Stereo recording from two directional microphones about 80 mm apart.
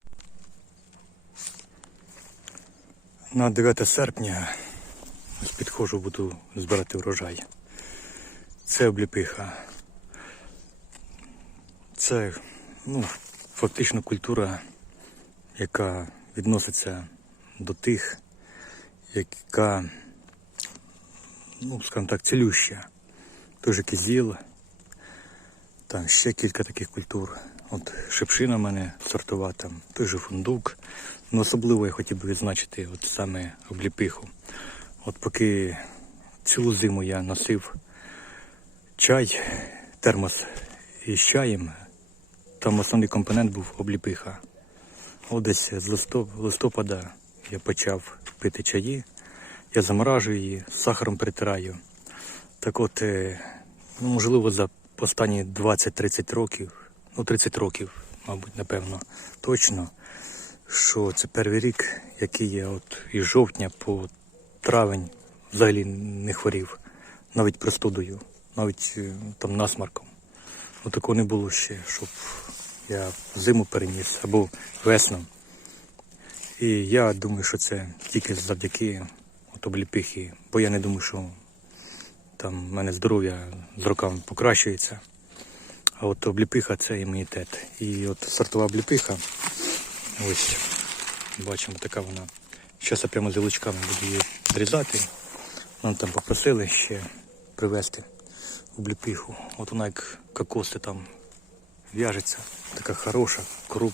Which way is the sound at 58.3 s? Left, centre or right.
Centre.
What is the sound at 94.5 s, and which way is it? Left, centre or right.
Speech, centre.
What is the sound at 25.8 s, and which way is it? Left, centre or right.
Speech, left.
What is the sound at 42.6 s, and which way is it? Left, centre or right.
Speech, left.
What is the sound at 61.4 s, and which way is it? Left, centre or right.
Speech, left.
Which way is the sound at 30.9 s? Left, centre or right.
Centre.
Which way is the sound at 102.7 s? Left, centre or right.
Left.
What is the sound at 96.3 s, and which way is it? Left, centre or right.
Speech, left.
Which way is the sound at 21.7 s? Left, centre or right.
Left.